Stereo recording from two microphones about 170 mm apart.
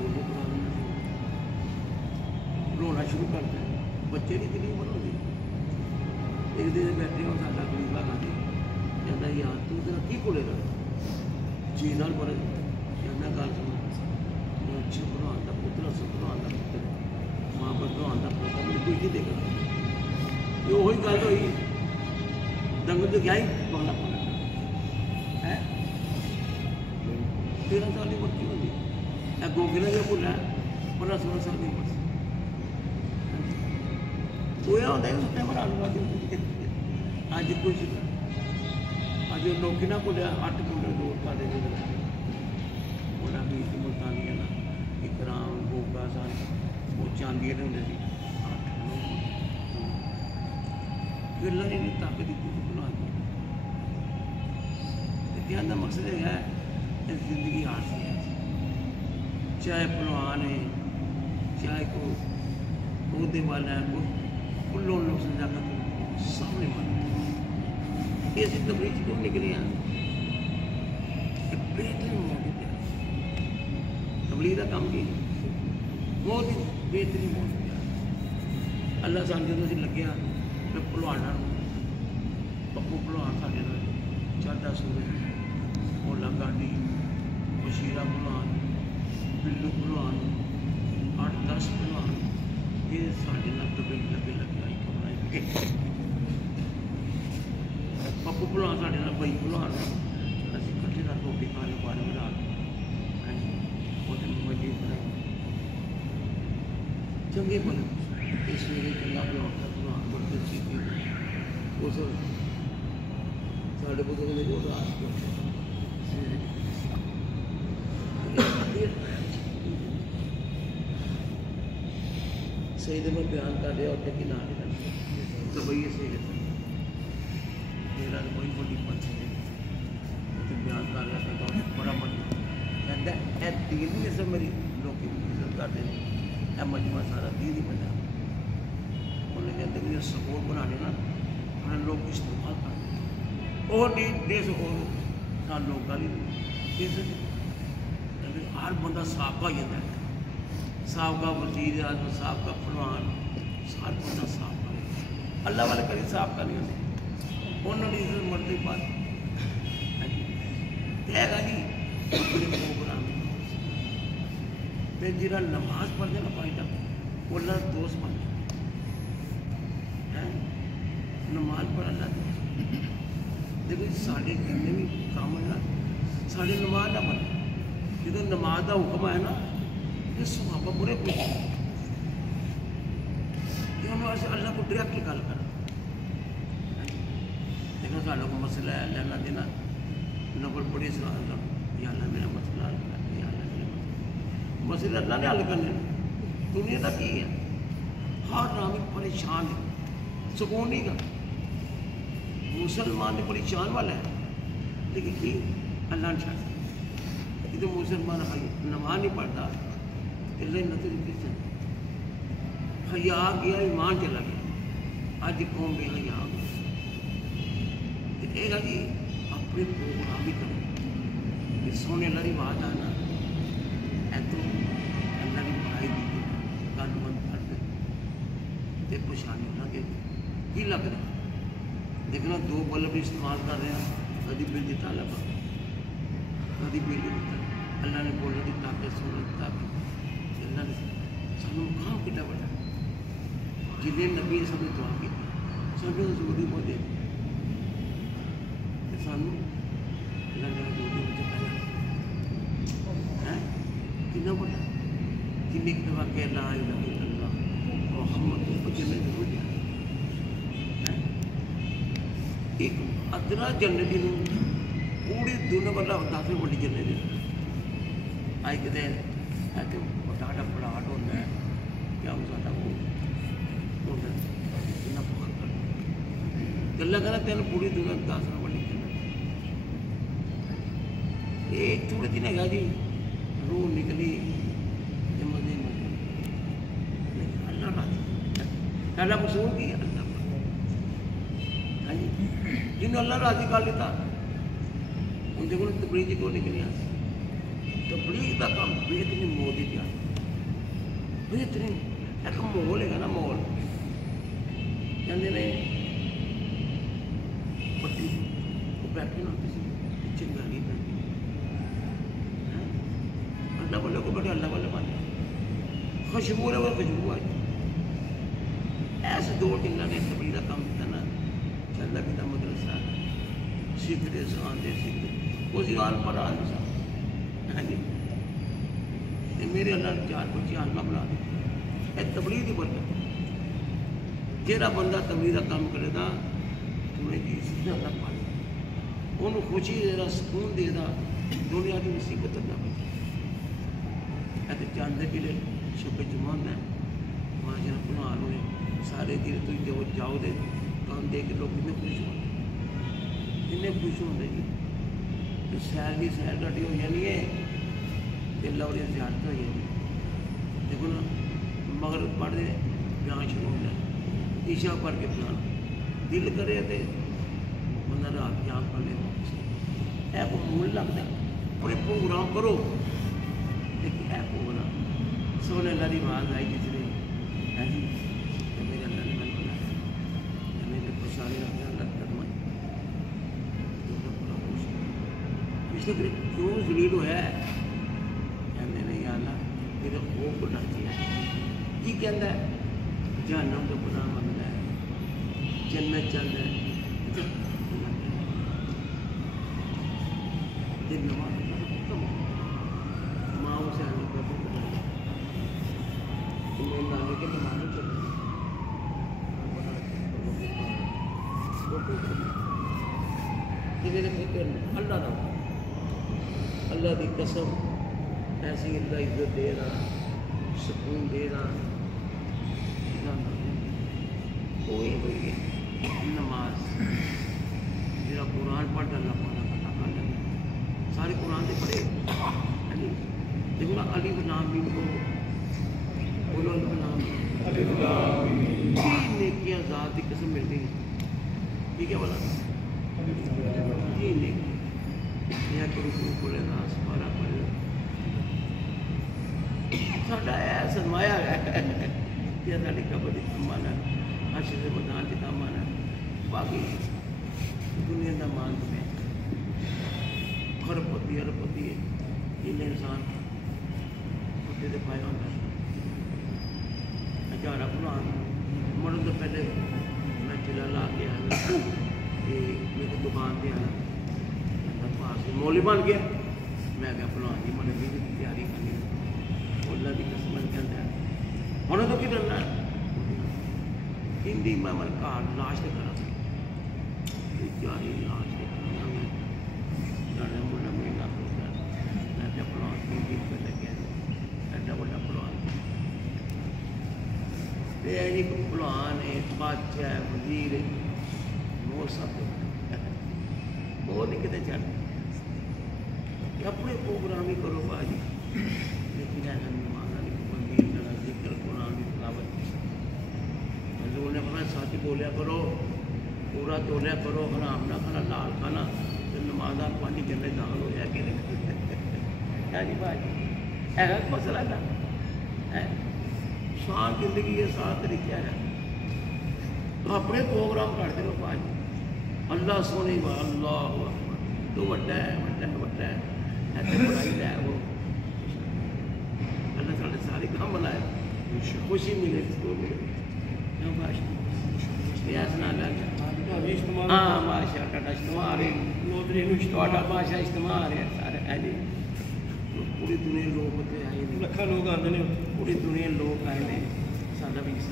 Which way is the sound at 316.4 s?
Centre (ahead or behind).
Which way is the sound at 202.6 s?
20° left (ahead or behind).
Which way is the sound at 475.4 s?
5° right (ahead or behind).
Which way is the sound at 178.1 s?
20° left (ahead or behind).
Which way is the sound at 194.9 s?
20° left (ahead or behind).